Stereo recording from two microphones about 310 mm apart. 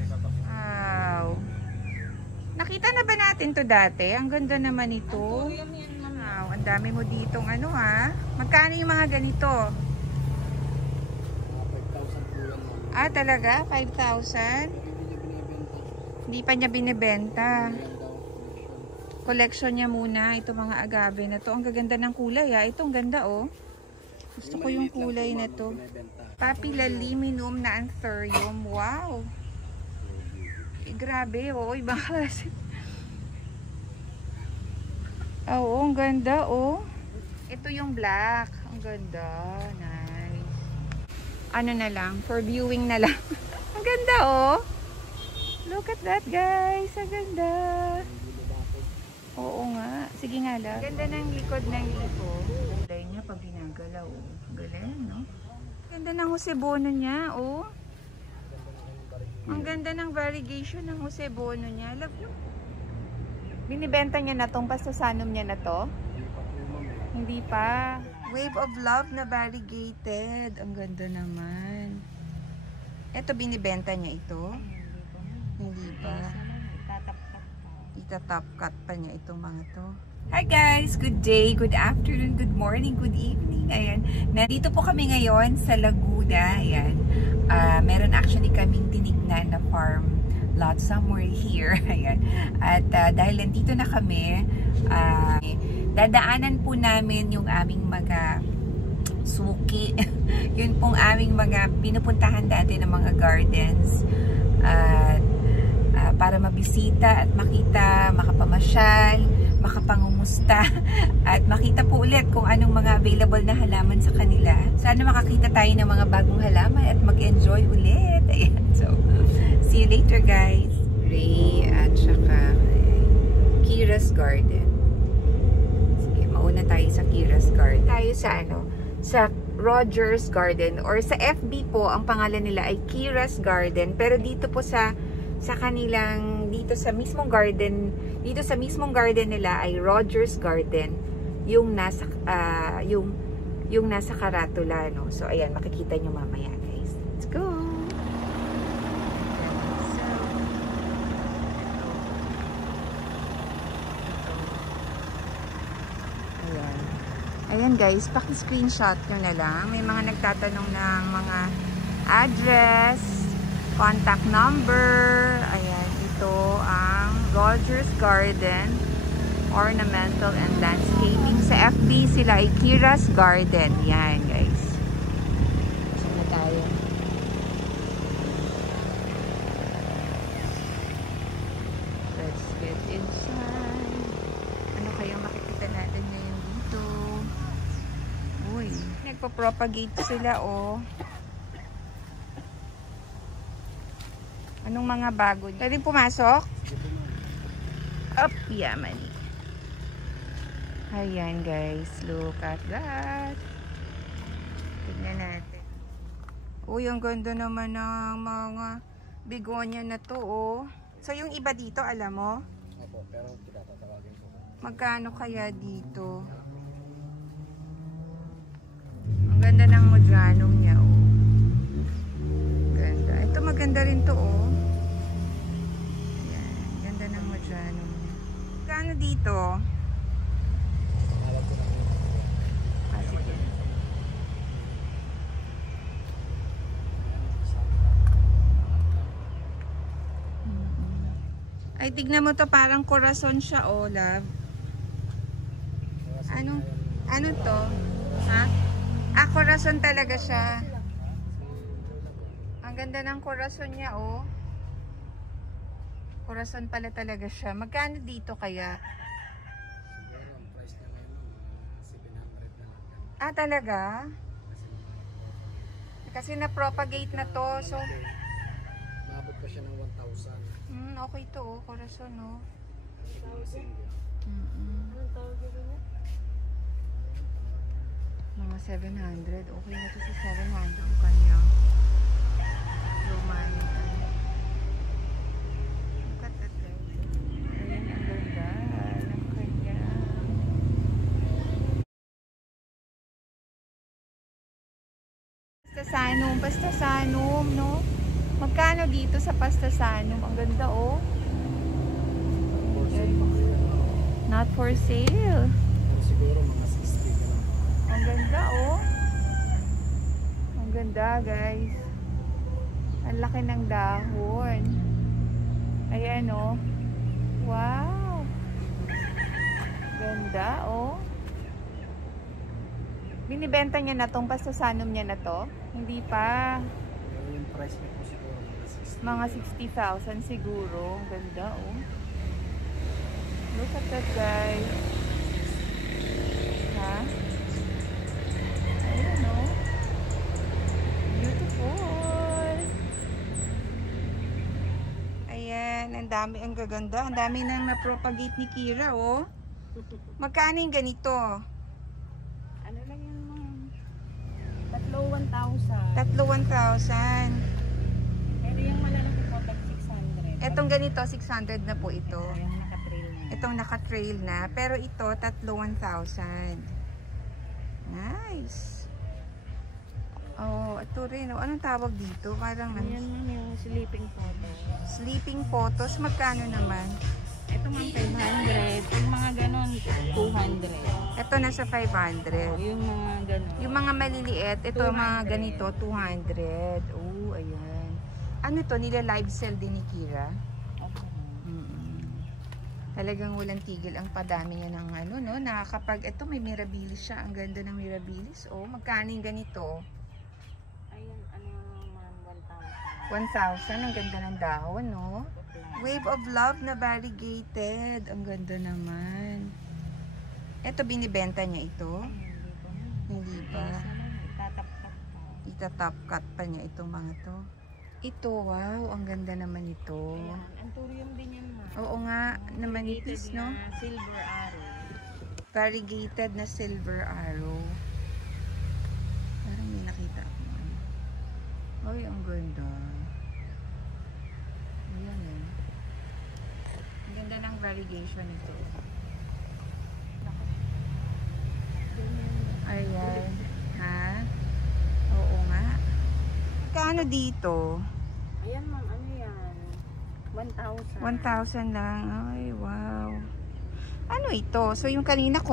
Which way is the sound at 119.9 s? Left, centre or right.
Centre.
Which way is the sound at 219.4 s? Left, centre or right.
Centre.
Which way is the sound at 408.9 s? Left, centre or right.
Centre.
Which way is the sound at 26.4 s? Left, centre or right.
Centre.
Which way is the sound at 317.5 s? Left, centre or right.
Centre.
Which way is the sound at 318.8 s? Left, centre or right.
Left.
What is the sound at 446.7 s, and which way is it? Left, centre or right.
Speech, centre.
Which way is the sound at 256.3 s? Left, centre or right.
Centre.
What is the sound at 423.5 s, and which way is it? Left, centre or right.
Speech, left.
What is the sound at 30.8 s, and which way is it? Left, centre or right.
Speech, centre.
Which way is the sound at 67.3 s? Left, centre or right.
Centre.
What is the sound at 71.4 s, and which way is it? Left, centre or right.
Music, centre.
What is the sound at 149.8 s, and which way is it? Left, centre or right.
Vehicle, centre.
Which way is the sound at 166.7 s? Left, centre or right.
Centre.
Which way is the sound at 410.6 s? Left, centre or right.
Centre.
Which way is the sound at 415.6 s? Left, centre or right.
Centre.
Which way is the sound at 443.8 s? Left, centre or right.
Centre.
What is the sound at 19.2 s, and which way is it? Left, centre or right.
A woman's voice, centre.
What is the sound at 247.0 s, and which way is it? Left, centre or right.
Speech, centre.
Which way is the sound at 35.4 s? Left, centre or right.
Centre.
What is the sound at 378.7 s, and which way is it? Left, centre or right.
Music, right.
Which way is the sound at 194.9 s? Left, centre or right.
Centre.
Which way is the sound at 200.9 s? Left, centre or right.
Centre.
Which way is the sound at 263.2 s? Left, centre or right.
Centre.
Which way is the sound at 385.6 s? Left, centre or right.
Centre.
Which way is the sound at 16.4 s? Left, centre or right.
Centre.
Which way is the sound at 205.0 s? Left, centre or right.
Centre.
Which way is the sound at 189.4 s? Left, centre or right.
Centre.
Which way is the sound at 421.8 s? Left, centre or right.
Centre.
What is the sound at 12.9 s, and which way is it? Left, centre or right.
A woman's voice, centre.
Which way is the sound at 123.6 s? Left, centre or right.
Centre.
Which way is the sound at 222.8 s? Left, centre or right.
Centre.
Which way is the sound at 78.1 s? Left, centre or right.
Centre.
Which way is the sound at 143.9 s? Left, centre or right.
Centre.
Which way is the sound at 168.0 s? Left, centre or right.
Centre.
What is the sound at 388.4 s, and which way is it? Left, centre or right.
Speech, centre.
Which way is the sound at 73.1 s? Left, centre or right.
Centre.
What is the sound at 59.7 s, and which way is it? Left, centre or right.
Speech, centre.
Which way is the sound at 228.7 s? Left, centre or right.
Centre.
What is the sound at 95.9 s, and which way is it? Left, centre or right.
Speech, centre.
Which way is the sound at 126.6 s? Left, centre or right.
Centre.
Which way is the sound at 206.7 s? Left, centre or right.
Centre.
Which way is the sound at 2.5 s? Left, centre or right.
Centre.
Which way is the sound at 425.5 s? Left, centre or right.
Centre.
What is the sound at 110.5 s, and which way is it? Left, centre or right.
Speech, centre.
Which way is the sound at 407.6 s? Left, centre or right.
Centre.